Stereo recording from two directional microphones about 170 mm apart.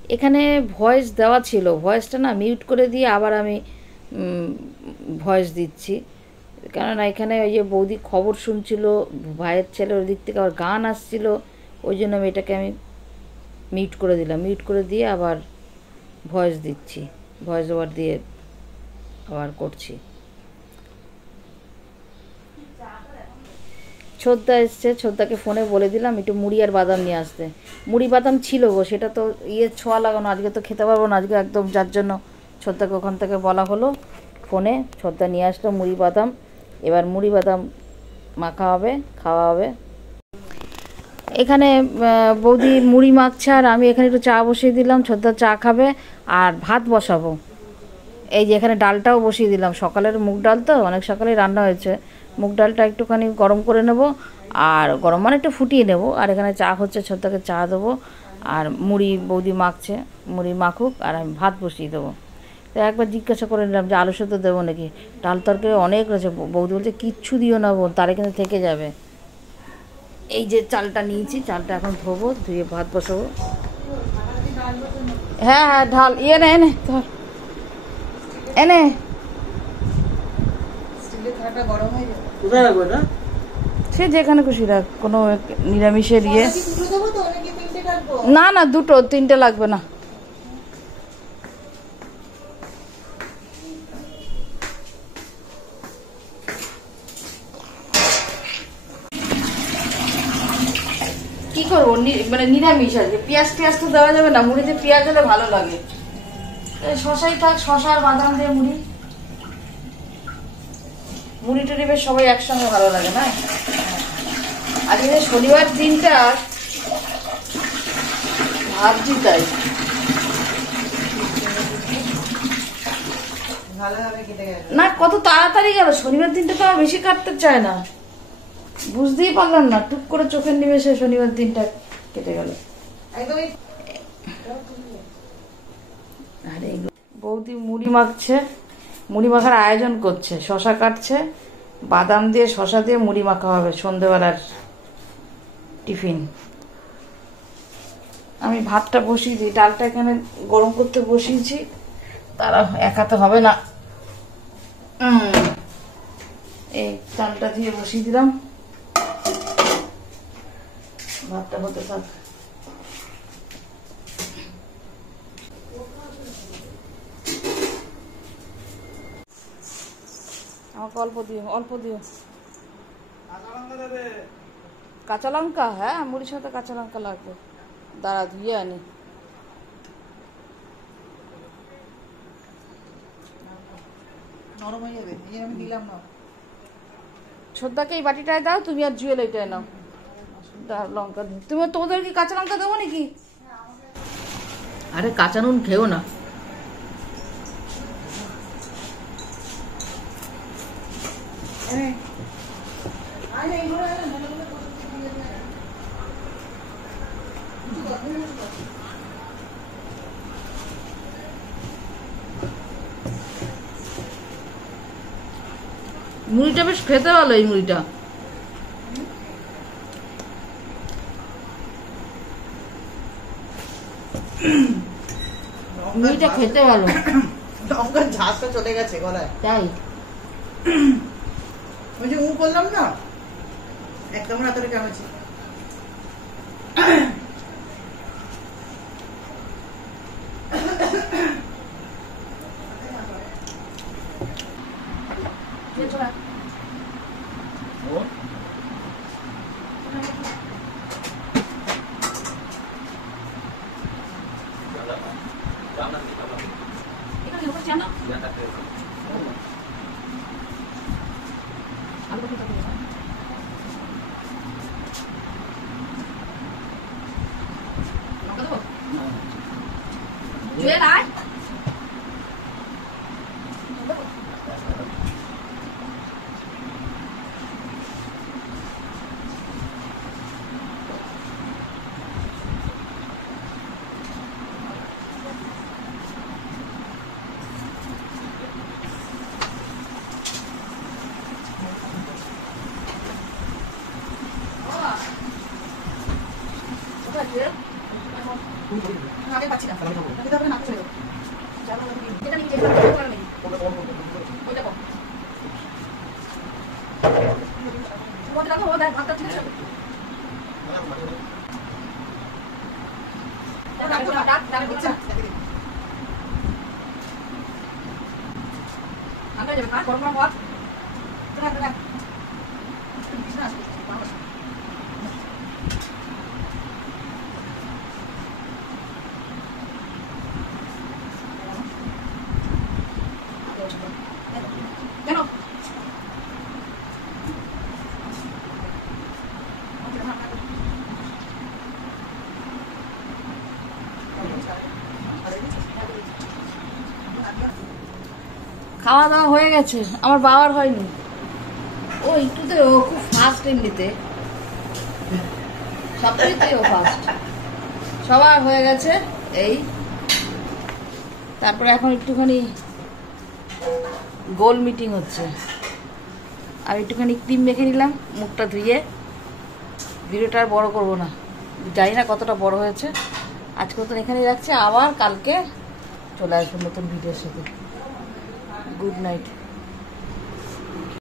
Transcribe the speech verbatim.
এখানে ভয়েস দেওয়া ছিল, ভয়েসটা না মিউট করে দিয়ে আবার আমি ভয়েস দিচ্ছি, কেননা এখানে ওই যে বৌদি খবর শুনছিল, ভাইয়ের ছেলের ওদিক থেকে আবার গান আসছিল, ওই জন্য আমি এটাকে আমি মিউট করে দিলাম। মিউট করে দিয়ে আবার ভয়েস দিচ্ছি, ভয়েস ওভার দিয়ে আবার করছি। ছোদ্দা এসছে, ছোদ্দাকে ফোনে বলে দিলাম একটু মুড়ি আর বাদাম নিয়ে আসতে। মুড়ি বাদাম ছিল গো, সেটা তো ইয়ে ছোঁয়া লাগানো, আজকে তো খেতে পারবো না আজকে একদম, যার জন্য ছোদ্দাকে ওখান থেকে বলা হলো ফোনে, ছোদ্দা নিয়ে আসলো মুড়ি বাদাম। এবার মুড়ি বাদাম মাখা হবে, খাওয়া হবে। এখানে বৌদি মুড়ি মাখছে আর আমি এখানে একটু চা বসিয়ে দিলাম, ছোদ্দা চা খাবে আর ভাত বসাবো। এই যে এখানে ডালটাও বসিয়ে দিলাম, সকালের মুগ ডাল তো অনেক সকালেই রান্না হয়েছে, মুগ ডালটা একটুখানি গরম করে নেব, আর গরম মানে একটু ফুটিয়ে নেব। আর এখানে চা হচ্ছে, ছোদ্দাকে চা দেবো, আর মুড়ি বৌদি মাখছে, মুড়ি মাখুক আর আমি ভাত বসিয়ে দেবো। তো একবার জিজ্ঞাসা করে নিলাম যে আলু সেদ্ধ দেবো নাকি, ডাল তরকারি অনেক রয়েছে। বৌদি বলছে কিচ্ছু দিও না বোন, তারে কিন্তু থেকে যাবে। এই যে চালটা নিয়েছি, চালটা এখন ধোবো, ধুয়ে ভাত বসাবো। হ্যাঁ হ্যাঁ ঢাল, ইয়ে নে এনে ধর, এনে সে যেখানে খুশি রাখ, কোনো নিরামিষের ইয়ে না, না দুটো তিনটে লাগবে না। কি করবো মানে নিরামিষ আছে, পেঁয়াজ টিয়াজ তো দেওয়া যাবে না, মুড়িতে পেঁয়াজ হলে ভালো লাগে। শশাই থাক, শশা আর বাদাম দিয়ে মুড়ি, মুড়ি টুড়ি বেশ সবাই একসঙ্গে ভালো লাগে না। আজকে শনিবার দিনটা ভাবছি তাই না, কত তাড়াতাড়ি গেল শনিবার দিনটা, তো বেশি কাটতে চায় না, বুঝতেই পারলাম না, টুক করে চোখের নিমেষে শনিবার দিনটা কেটে গেল। আরে বৌদি মুড়ি মাখছে, মুড়ি মাখার আয়োজন করছে, শশা কাটছে, বাদাম দিয়ে শশা দিয়ে মুড়ি মাখা হবে সন্ধ্যেবেলার টিফিন। আমি ভাতটা বসিয়েছি, ডালটা এখানে গরম করতে বসিয়েছি, তারা একা তো হবে না, এই ডালটা দিয়ে বসিয়ে দিলাম, ভাতটা হতে থাক। আমাকে অল্প দিও, অল্প দিও। কাঁচা লঙ্কা, হ্যাঁ মুড়ির সাথে কাঁচা লঙ্কা লাগবে, দাঁড়া ধুয়ে আনি। নরম হয়ে যাবে, আমি দিলাম না। ছোদ্দাকে এই বাটিটায় দাও, তুমি আর জুয়েল এইটায় নাও লঙ্কা। তুমি তোমাদের কি কাঁচা লঙ্কা দেবো নাকি? আরে কাঁচা নুন খেও না। মুড়িটা বেশ খেতে ভালো, এই মুড়িটা। মুড়িটা খেতে ভালো। লঙ্কার ঝাঁজটা চলে গেছে গলায়, তাই ওই যে উ বললাম না, একদম রাতের কামেছি। Duyên ai? আগে পাচ্ছি না, আগে তারপরে না চলে যাবো। যেটা নিচে যেটা করা নেই ওটা কম করতে ওটা কম ওটা রাখো। ওটা ভাতটা ঠিক আছে, ডাক ডাক ডাক দিচ্ছা আমরা যাবে কাজ করব না। ভাত ডাক ডাক কিছু না কেন খাওয়া দাওয়া হয়ে গেছে, আমার বাবার হয়নি। ও একটুতে ও খুব ফাস্ট এমনিতে, সবকিছুতেই ও ফাস্ট। সবার হয়ে গেছে এই, তারপরে এখন একটুখানি গোল মিটিং হচ্ছে। আর একটুখানি ক্রিম মেখে নিলাম মুখটা ধুয়ে। ভিডিওটা আর বড় করবো না, জানি না কতটা বড় হয়েছে। আজকে মতন এখানেই রাখছি, আবার কালকে চলে আসবো নতুন ভিডিওর সাথে। Good night.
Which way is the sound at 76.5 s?
5° right (ahead or behind).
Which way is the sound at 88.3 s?
10° left (ahead or behind).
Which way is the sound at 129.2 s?
15° right (ahead or behind).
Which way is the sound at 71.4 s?
Centre (ahead or behind).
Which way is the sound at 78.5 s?
15° right (ahead or behind).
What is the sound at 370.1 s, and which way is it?
A woman's voice, 5° left (ahead or behind).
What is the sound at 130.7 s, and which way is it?
A woman's voice, centre (ahead or behind).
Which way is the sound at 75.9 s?
10° left (ahead or behind).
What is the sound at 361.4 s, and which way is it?
A woman's voice, 40° left (ahead or behind).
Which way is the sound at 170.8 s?
25° right (ahead or behind).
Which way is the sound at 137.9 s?
10° right (ahead or behind).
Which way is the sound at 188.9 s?
5° left (ahead or behind).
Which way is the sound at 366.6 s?
5° left (ahead or behind).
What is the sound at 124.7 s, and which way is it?
A woman's voice, centre (ahead or behind).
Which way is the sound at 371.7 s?
Centre (ahead or behind).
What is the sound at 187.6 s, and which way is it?
A woman's voice, 15° right (ahead or behind).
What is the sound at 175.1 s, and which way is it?
A woman's voice, 10° right (ahead or behind).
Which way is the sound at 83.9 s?
15° right (ahead or behind).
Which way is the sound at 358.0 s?
80° left.